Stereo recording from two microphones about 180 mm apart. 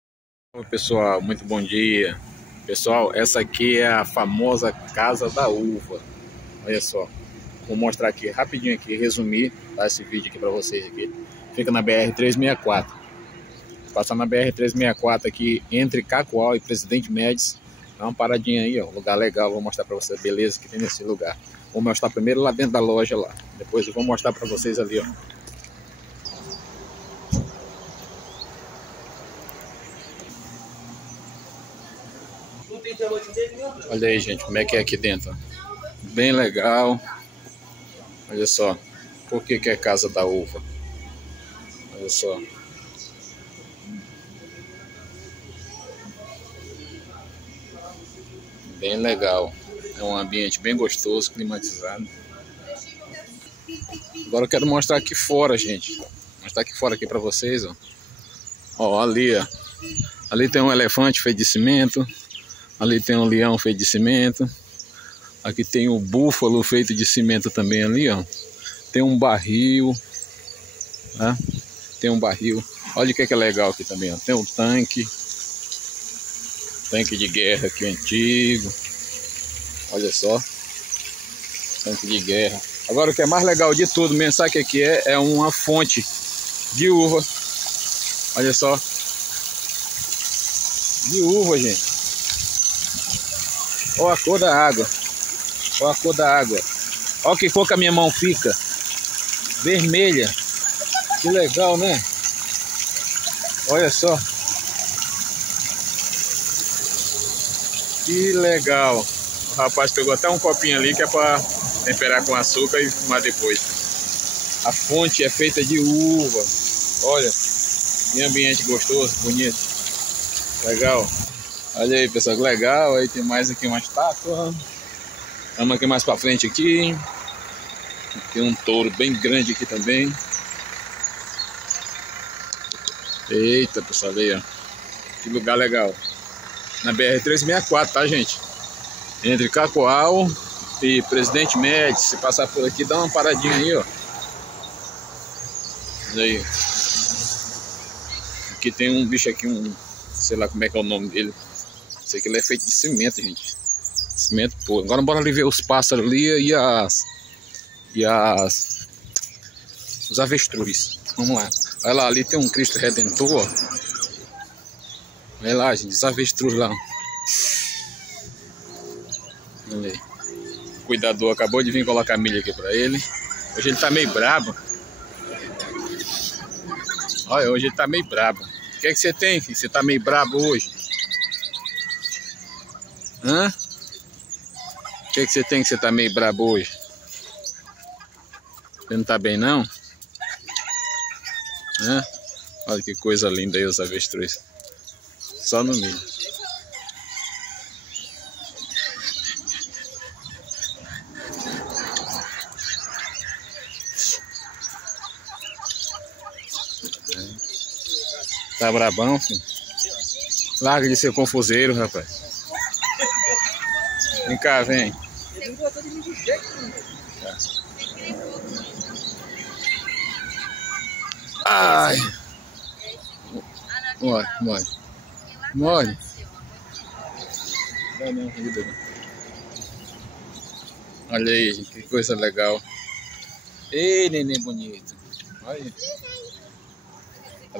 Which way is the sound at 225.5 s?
10° left (ahead or behind).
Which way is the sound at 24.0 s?
10° left (ahead or behind).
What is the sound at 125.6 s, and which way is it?
Speech, 15° left (ahead or behind).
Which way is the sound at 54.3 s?
5° left (ahead or behind).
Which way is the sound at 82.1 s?
5° right (ahead or behind).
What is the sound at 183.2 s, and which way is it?
Speech, 15° left (ahead or behind).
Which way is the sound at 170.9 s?
10° left (ahead or behind).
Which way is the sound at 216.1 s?
70° left (ahead or behind).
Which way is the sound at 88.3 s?
5° left (ahead or behind).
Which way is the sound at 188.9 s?
20° left (ahead or behind).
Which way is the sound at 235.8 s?
20° left (ahead or behind).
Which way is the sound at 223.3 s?
25° left (ahead or behind).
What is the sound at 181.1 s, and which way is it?
Bird, 35° right (ahead or behind).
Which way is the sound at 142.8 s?
10° right (ahead or behind).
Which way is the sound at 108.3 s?
5° left (ahead or behind).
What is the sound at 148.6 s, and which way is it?
Speech, 5° left (ahead or behind).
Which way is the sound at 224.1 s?
20° left (ahead or behind).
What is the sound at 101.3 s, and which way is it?
Speech, 5° left (ahead or behind).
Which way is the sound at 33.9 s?
Centre (ahead or behind).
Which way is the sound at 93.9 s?
Centre (ahead or behind).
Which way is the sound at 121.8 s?
Centre (ahead or behind).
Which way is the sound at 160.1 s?
10° left (ahead or behind).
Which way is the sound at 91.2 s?
10° left (ahead or behind).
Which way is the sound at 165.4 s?
Centre (ahead or behind).